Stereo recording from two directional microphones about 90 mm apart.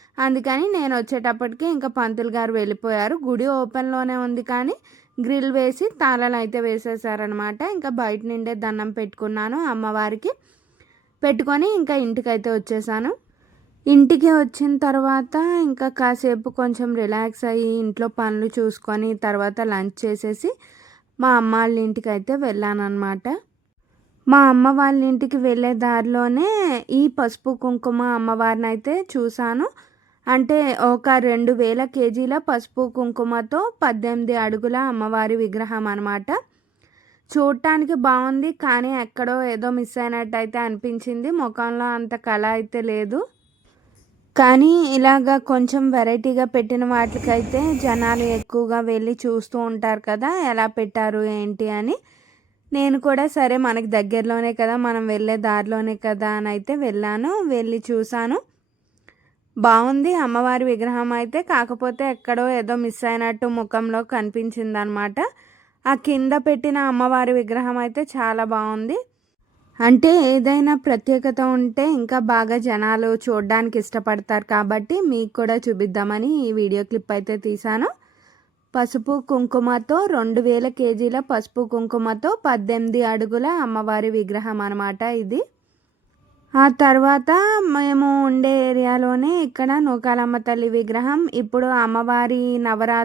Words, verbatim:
అందుకని నేను వచ్చేటప్పటికి ఇంకా పంతులు గారు వెళ్ళిపోయారు. గుడి ఓపెన్లోనే ఉంది కానీ గ్రిల్ వేసి తాళాలు అయితే వేసేసారనమాట. ఇంకా బయట నుండే దండం పెట్టుకున్నాను అమ్మవారికి, పెట్టుకొని ఇంకా ఇంటికైతే వచ్చేసాను. ఇంటికి వచ్చిన తర్వాత ఇంకా కాసేపు కొంచెం రిలాక్స్ అయ్యి ఇంట్లో పనులు చూసుకొని తర్వాత లంచ్ చేసేసి మా అమ్మ వాళ్ళ ఇంటికి అయితే వెళ్ళాను అనమాట. మా అమ్మ వాళ్ళ ఇంటికి వెళ్ళే దారిలోనే ఈ పసుపు కుంకుమ అమ్మవారిని అయితే చూశాను. అంటే ఒక రెండు వేల కేజీల పసుపు కుంకుమతో పద్దెనిమిది అడుగుల అమ్మవారి విగ్రహం అనమాట. చూడటానికి బాగుంది కానీ ఎక్కడో ఏదో మిస్ అయినట్టు అయితే అనిపించింది. ముఖంలో అంత కళ అయితే లేదు. కానీ ఇలాగా కొంచెం వెరైటీగా పెట్టిన వాటికైతే జనాలు ఎక్కువగా వెళ్ళి చూస్తూ ఉంటారు కదా, ఎలా పెట్టారు ఏంటి అని. నేను కూడా సరే మనకి దగ్గరలోనే కదా, మనం వెళ్ళే దారిలోనే కదా అని అయితే వెళ్ళాను. వెళ్ళి చూశాను, బాగుంది అమ్మవారి విగ్రహం అయితే. కాకపోతే ఎక్కడో ఏదో మిస్ అయినట్టు ముఖంలో కనిపించింది అనమాట. ఆ కింద పెట్టిన అమ్మవారి విగ్రహం అయితే చాలా బాగుంది. అంటే ఏదైనా ప్రత్యేకత ఉంటే ఇంకా బాగా జనాలు చూడడానికి ఇష్టపడతారు కాబట్టి మీకు కూడా చూపిద్దామని ఈ వీడియో క్లిప్ అయితే తీశాను. పసుపు కుంకుమతో రెండు వేల కేజీల పసుపు కుంకుమతో పద్దెనిమిది అడుగుల అమ్మవారి విగ్రహం అనమాట ఇది. ఆ తర్వాత మేము ఉండే ఏరియాలోనే ఇక్కడ నూకాలమ్మ తల్లి విగ్రహం. ఇప్పుడు అమ్మవారి నవరాత్రి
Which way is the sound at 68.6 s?
5° right (ahead or behind).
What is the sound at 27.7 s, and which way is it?
A woman's voice, 20° right (ahead or behind).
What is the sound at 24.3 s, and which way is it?
A woman's voice, 30° right (ahead or behind).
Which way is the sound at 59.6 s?
30° right (ahead or behind).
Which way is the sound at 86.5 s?
50° right (ahead or behind).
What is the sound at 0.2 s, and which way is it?
A woman's voice, 40° right (ahead or behind).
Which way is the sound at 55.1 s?
40° right (ahead or behind).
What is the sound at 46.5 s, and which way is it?
Speech, 40° right (ahead or behind).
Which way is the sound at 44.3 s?
50° right (ahead or behind).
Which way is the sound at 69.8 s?
40° right (ahead or behind).